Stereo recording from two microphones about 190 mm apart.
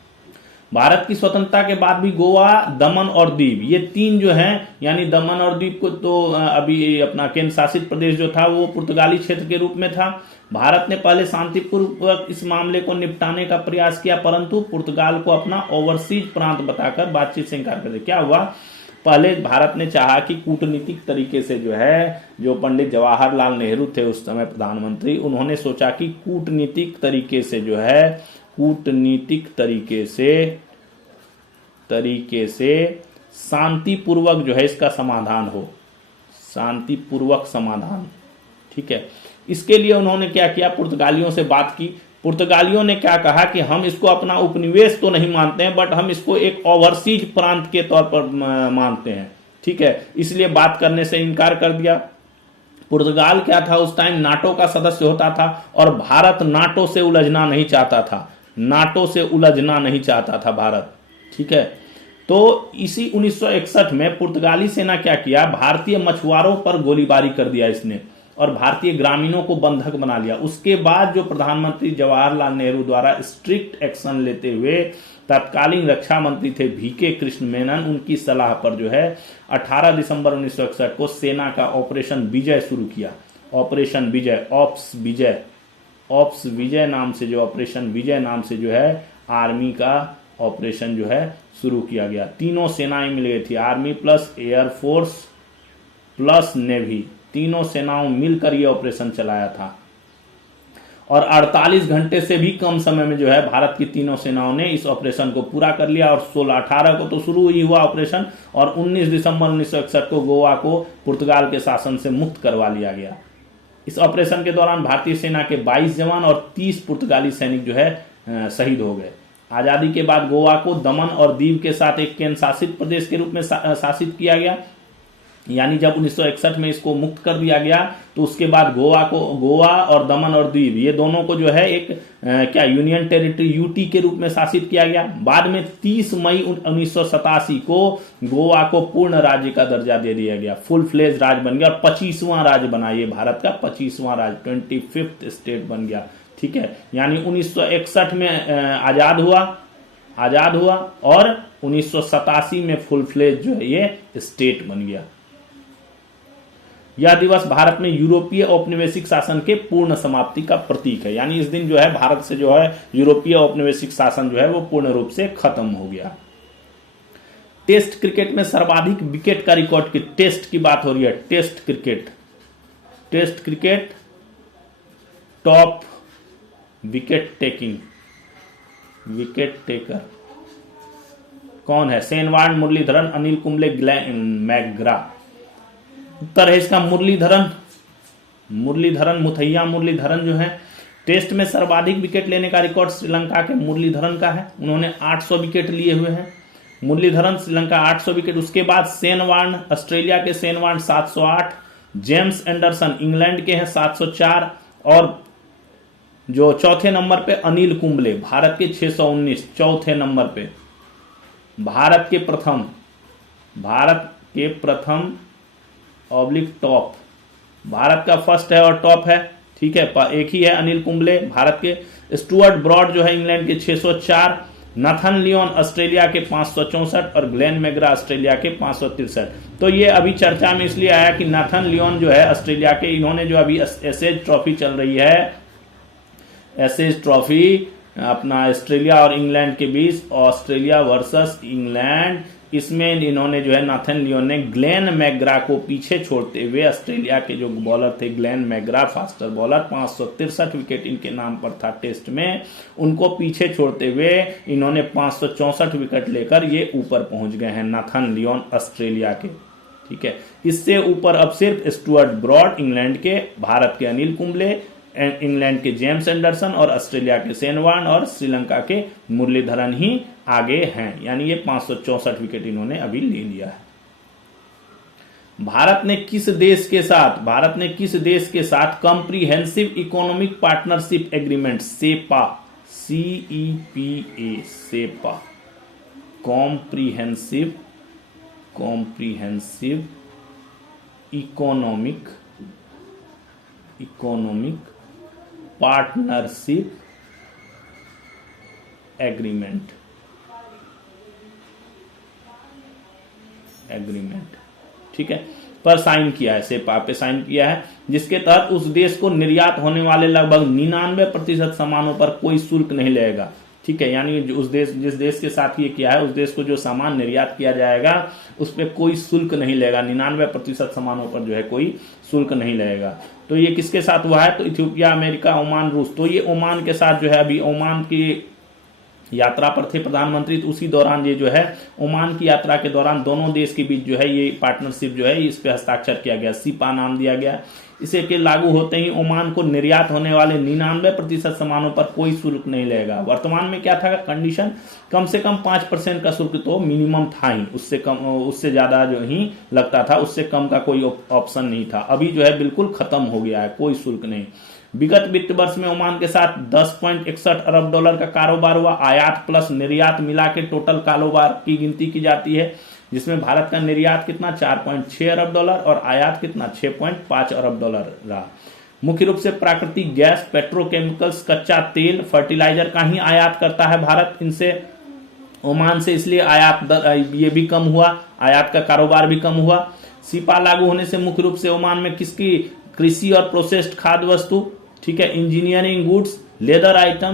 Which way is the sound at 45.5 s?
45° left (ahead or behind).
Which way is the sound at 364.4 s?
50° left (ahead or behind).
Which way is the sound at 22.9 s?
40° left (ahead or behind).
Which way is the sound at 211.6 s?
50° left (ahead or behind).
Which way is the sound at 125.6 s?
45° left (ahead or behind).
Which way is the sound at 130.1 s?
50° left (ahead or behind).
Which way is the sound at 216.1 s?
50° left (ahead or behind).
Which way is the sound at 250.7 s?
50° left (ahead or behind).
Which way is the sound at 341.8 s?
50° left (ahead or behind).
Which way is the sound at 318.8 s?
45° left (ahead or behind).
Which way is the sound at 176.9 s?
50° left (ahead or behind).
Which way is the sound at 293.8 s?
50° left (ahead or behind).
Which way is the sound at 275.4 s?
50° left (ahead or behind).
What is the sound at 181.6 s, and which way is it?
Speech, 45° left (ahead or behind).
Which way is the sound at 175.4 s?
50° left (ahead or behind).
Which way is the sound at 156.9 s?
45° left (ahead or behind).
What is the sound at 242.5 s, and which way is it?
A man's voice, 50° left (ahead or behind).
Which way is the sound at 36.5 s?
45° left (ahead or behind).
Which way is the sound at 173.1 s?
50° left (ahead or behind).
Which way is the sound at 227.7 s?
50° left (ahead or behind).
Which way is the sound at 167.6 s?
45° left (ahead or behind).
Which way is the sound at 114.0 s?
50° left (ahead or behind).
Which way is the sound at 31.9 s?
45° left (ahead or behind).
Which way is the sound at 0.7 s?
50° left (ahead or behind).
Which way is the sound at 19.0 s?
50° left (ahead or behind).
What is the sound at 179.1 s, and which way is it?
Speech, 50° left (ahead or behind).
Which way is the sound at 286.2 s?
50° left (ahead or behind).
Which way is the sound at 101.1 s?
50° left (ahead or behind).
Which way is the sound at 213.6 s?
50° left (ahead or behind).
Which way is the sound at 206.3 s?
50° left (ahead or behind).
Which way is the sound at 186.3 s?
50° left (ahead or behind).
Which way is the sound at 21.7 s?
40° left (ahead or behind).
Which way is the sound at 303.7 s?
50° left (ahead or behind).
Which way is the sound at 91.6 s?
50° left (ahead or behind).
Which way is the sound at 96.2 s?
50° left (ahead or behind).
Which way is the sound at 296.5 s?
50° left (ahead or behind).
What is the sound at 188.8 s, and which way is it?
Speech, 50° left (ahead or behind).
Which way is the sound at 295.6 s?
50° left (ahead or behind).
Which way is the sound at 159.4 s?
45° left (ahead or behind).